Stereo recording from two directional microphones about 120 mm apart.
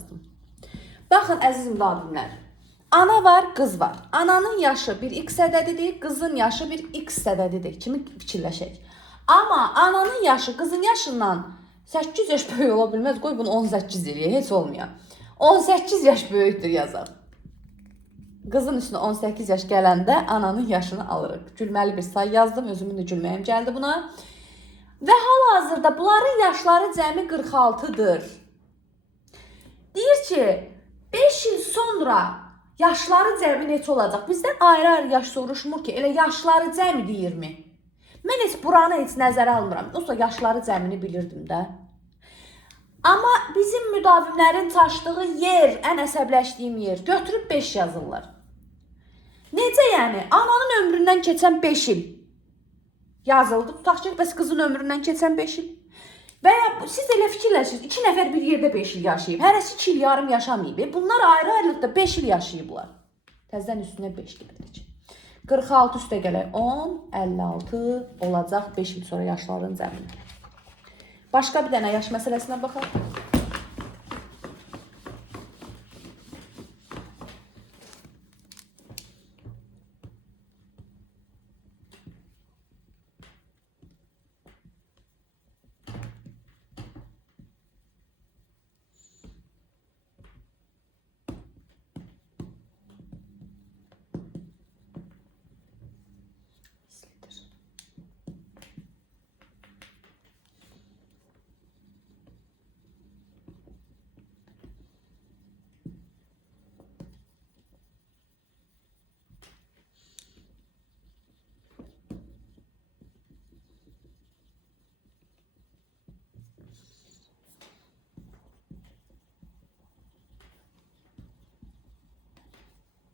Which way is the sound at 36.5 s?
5° right (ahead or behind).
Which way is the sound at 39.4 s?
30° right (ahead or behind).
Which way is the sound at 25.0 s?
25° right (ahead or behind).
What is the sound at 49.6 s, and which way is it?
A woman's voice, 20° right (ahead or behind).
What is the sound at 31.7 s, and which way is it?
A woman's voice, 25° right (ahead or behind).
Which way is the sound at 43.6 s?
20° right (ahead or behind).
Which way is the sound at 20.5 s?
30° right (ahead or behind).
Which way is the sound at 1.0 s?
40° right (ahead or behind).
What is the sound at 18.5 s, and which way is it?
A woman's voice, 30° right (ahead or behind).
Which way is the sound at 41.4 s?
25° right (ahead or behind).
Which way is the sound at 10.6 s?
30° right (ahead or behind).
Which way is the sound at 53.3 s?
25° right (ahead or behind).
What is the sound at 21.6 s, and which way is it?
A woman's voice, 30° right (ahead or behind).